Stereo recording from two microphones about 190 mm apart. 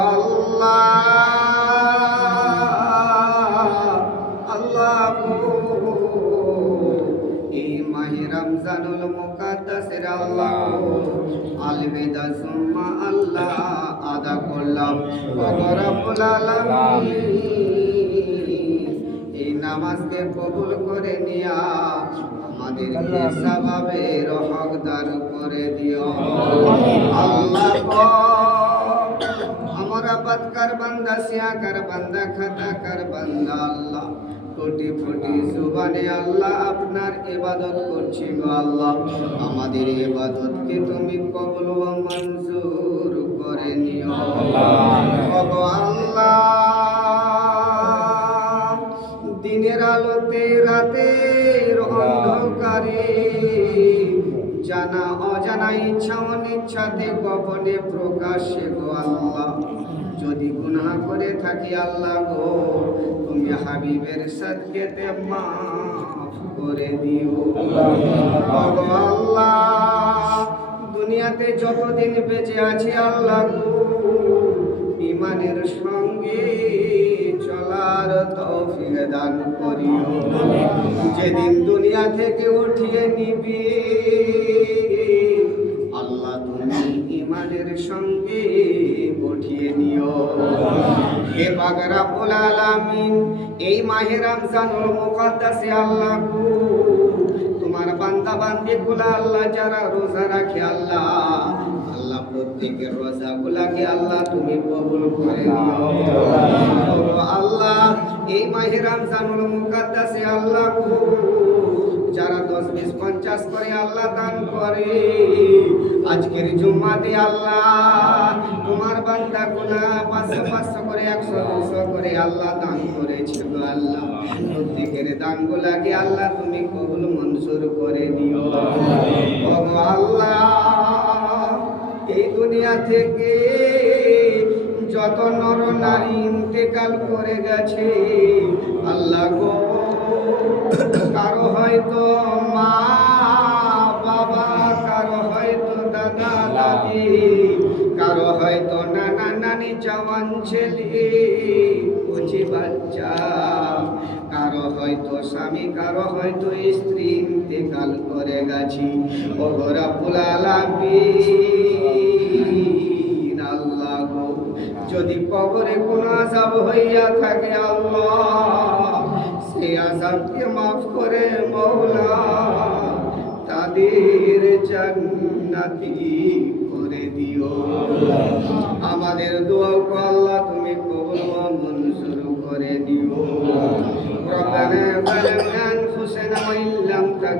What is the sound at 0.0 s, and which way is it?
Music, 20° right (ahead or behind).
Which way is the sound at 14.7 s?
20° right (ahead or behind).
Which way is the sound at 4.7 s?
20° right (ahead or behind).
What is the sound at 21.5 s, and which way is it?
Music, 20° right (ahead or behind).